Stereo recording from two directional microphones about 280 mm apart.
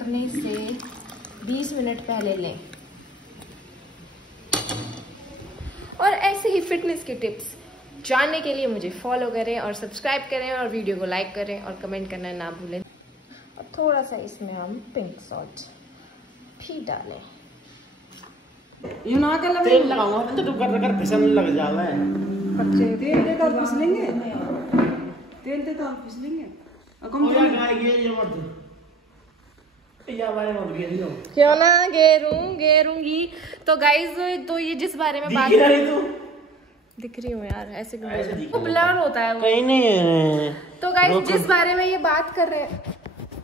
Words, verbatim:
करने से बीस मिनट पहले लें। और ऐसे ही फिटनेस के टिप्स जानने के लिए मुझे फॉलो करें और सब्सक्राइब करें और वीडियो को लाइक करें और कमेंट करना ना भूलें। अब थोड़ा सा इसमें हम पिंक सॉल्ट भी डालें। तेल लगाऊंगा तो कर कर फिसलने लग जावा है। कच्चे तेल देकर आप फिसलेंगे, तेल देकर आप फिसलेंगे। और यार गाय गिर ये मत क्यों ना गेरूं गेरूंगी। तो गाइज तो ये जिस बारे में बात दिख रही, दिख रही हूँ यार, ऐसे ब्लर होता है वो। कहीं नहीं है। तो गाइज जिस बारे में ये बात कर रहे हैं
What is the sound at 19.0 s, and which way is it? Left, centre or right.
A woman's voice, centre.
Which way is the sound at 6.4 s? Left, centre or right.
Centre.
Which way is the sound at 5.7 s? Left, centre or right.
Centre.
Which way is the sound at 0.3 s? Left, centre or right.
Centre.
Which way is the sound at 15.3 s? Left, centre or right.
Left.